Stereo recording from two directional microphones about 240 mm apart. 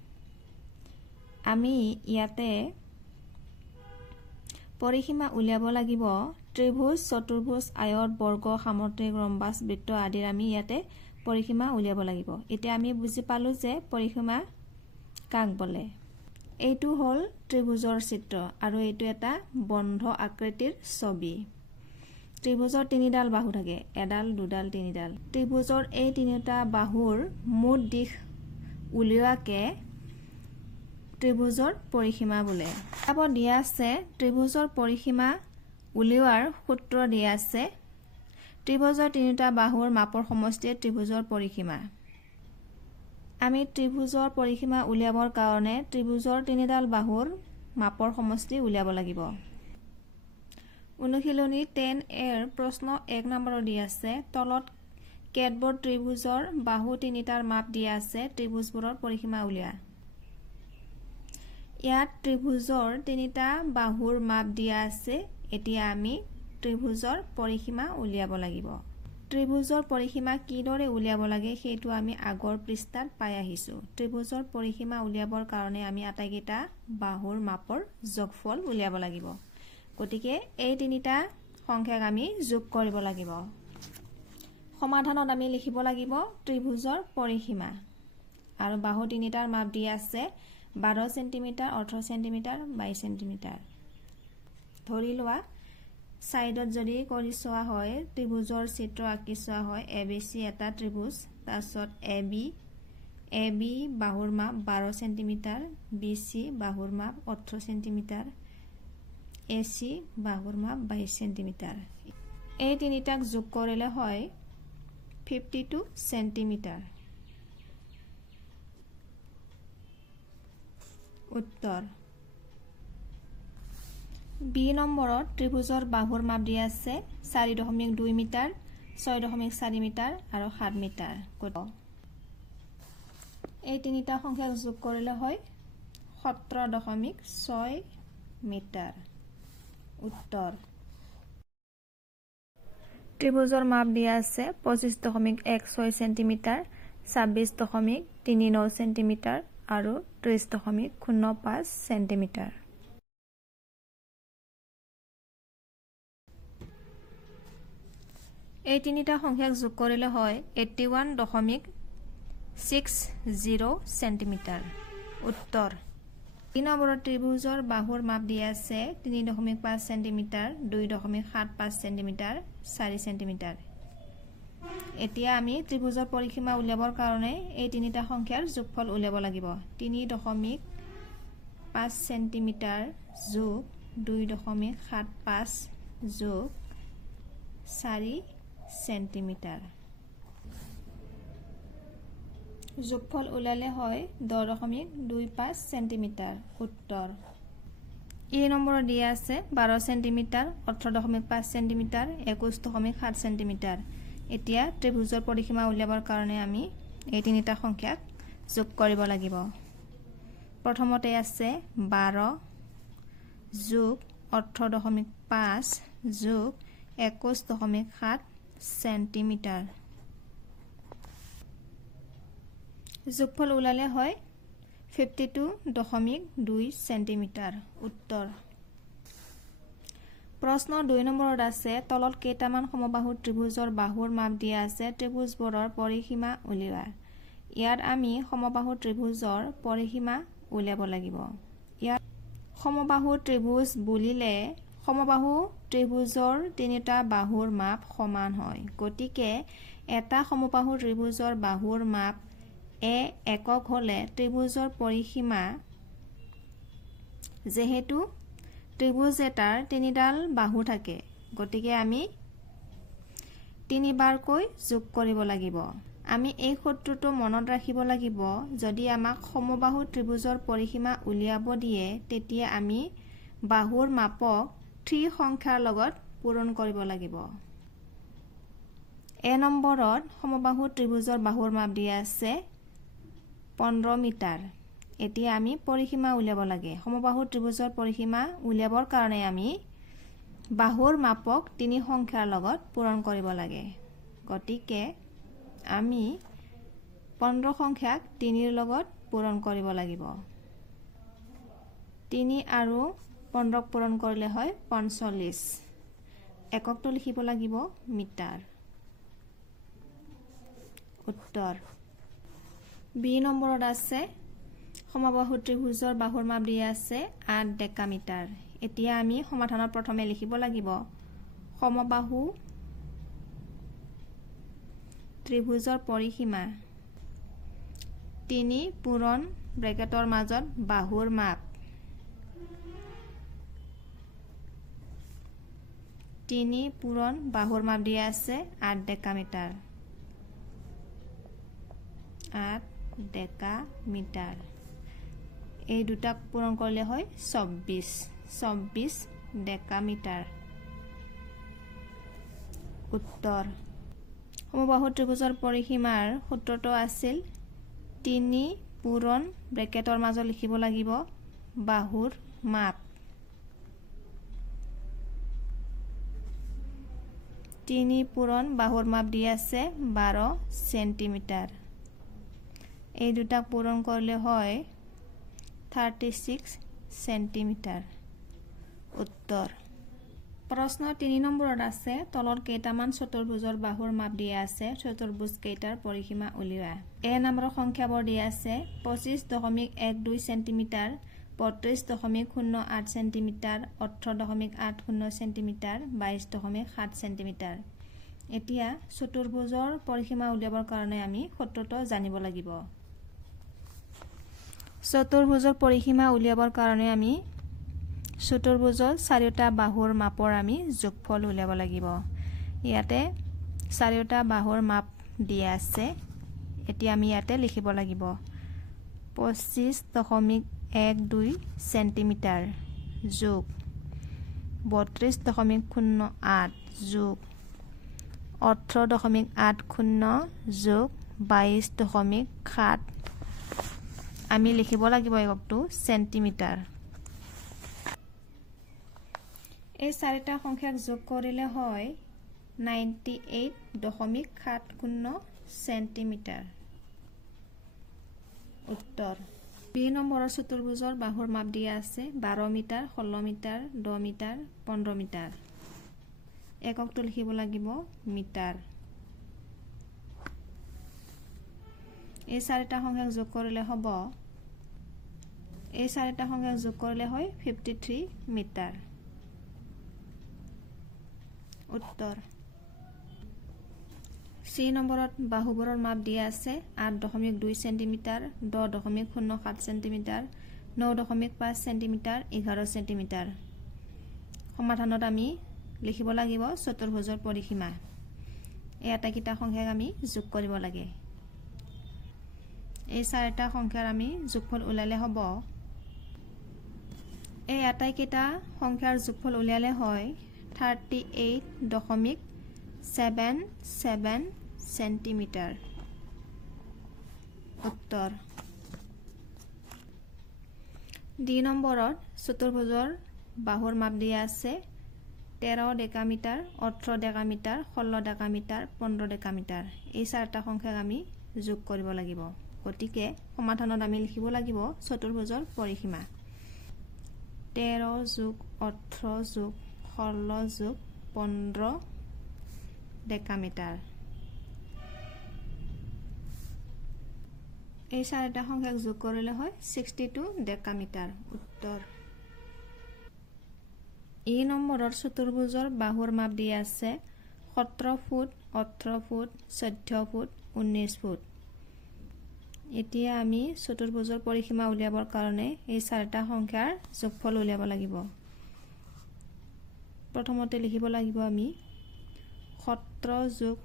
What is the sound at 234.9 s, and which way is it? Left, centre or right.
A woman's voice, left.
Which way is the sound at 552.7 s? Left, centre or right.
Left.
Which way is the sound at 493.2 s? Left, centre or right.
Left.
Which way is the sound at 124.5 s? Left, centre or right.
Left.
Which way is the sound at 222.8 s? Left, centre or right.
Left.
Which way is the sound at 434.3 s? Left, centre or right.
Left.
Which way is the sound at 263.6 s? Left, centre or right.
Left.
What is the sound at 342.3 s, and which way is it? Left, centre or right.
A woman's voice, left.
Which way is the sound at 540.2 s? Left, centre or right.
Left.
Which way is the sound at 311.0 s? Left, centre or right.
Left.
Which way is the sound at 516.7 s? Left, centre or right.
Left.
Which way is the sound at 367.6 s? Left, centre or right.
Left.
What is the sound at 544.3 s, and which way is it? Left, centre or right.
Speech, left.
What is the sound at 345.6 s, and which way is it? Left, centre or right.
A woman's voice, left.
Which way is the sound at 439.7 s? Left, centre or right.
Left.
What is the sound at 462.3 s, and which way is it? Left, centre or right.
Speech, left.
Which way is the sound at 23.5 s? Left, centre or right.
Left.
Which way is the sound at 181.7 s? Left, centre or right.
Left.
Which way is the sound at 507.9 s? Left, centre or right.
Left.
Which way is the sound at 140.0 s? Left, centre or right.
Left.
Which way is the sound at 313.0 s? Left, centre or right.
Left.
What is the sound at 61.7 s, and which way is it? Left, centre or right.
A woman's voice, left.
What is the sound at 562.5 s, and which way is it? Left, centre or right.
A woman's voice, left.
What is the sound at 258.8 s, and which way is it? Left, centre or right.
A woman's voice, left.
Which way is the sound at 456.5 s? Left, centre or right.
Left.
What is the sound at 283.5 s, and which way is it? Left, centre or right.
A woman's voice, left.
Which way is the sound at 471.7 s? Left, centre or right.
Left.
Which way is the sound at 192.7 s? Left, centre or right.
Left.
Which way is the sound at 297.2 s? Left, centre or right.
Left.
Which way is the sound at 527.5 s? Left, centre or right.
Left.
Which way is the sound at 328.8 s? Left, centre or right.
Left.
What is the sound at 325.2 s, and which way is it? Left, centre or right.
Speech, left.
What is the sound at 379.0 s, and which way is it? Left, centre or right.
A woman's voice, left.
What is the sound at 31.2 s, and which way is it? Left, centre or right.
A woman's voice, left.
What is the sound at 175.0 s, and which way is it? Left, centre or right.
A woman's voice, left.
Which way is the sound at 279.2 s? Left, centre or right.
Left.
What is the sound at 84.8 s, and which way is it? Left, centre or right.
Speech, left.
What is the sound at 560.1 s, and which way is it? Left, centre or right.
Speech, left.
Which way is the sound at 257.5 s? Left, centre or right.
Left.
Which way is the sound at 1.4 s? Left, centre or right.
Left.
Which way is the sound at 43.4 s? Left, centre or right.
Left.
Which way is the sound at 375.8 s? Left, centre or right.
Left.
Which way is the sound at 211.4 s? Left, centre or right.
Left.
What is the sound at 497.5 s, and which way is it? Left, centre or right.
A woman's voice, left.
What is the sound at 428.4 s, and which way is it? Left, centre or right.
A woman's voice, left.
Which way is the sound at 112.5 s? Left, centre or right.
Left.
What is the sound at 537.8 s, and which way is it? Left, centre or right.
A woman's voice, left.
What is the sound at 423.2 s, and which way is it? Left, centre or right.
A woman's voice, left.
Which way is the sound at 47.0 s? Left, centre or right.
Left.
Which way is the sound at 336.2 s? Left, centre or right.
Left.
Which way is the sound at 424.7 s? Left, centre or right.
Left.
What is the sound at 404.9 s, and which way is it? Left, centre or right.
A woman's voice, left.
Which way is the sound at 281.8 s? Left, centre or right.
Left.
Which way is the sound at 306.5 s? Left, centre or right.
Left.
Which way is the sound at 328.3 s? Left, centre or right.
Left.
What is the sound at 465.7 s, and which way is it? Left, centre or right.
Speech, left.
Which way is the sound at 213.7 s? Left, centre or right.
Left.